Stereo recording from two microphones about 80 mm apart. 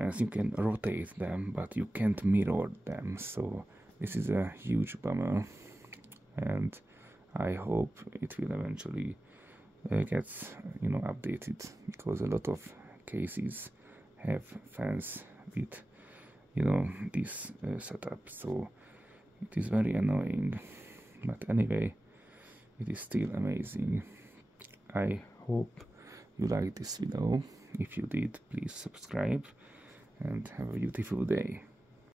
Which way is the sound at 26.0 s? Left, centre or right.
Right.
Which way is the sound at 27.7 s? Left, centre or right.
Right.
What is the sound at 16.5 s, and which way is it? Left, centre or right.
Speech, centre.